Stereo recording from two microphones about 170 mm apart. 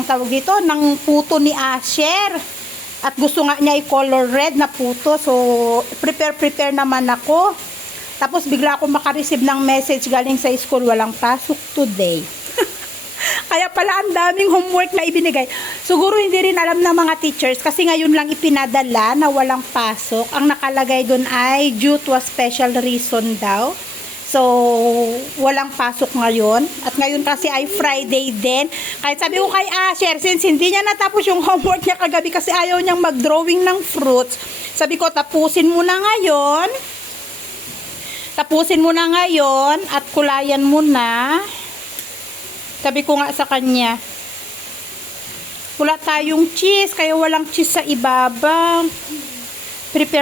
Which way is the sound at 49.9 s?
Centre (ahead or behind).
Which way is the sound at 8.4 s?
Centre (ahead or behind).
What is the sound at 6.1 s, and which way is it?
Speech, 10° left (ahead or behind).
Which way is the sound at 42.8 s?
5° left (ahead or behind).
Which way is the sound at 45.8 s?
Centre (ahead or behind).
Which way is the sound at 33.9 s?
5° right (ahead or behind).